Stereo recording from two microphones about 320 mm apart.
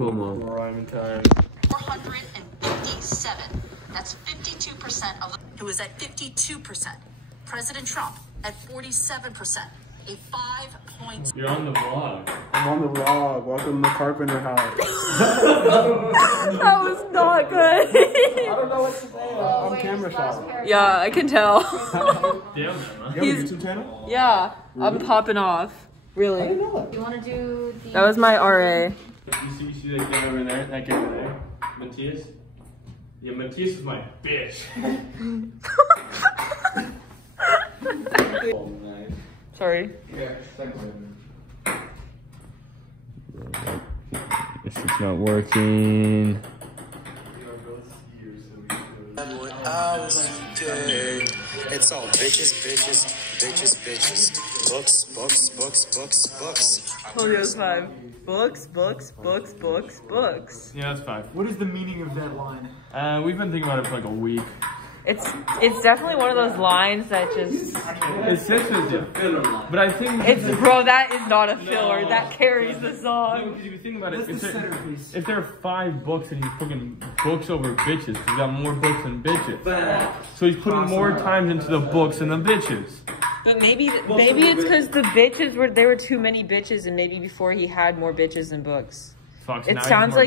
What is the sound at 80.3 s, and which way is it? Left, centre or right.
Speech, centre.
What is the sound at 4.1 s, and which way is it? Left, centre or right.
A woman's voice, centre.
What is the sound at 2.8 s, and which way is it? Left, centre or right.
Chopping, centre.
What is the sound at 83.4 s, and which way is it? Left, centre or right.
A woman's voice, centre.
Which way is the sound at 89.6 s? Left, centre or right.
Centre.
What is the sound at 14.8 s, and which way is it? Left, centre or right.
Speech, centre.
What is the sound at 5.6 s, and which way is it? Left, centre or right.
A woman's voice, centre.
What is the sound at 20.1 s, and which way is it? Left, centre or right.
Speech, centre.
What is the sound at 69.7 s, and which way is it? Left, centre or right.
Speech, centre.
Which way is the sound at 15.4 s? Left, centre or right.
Centre.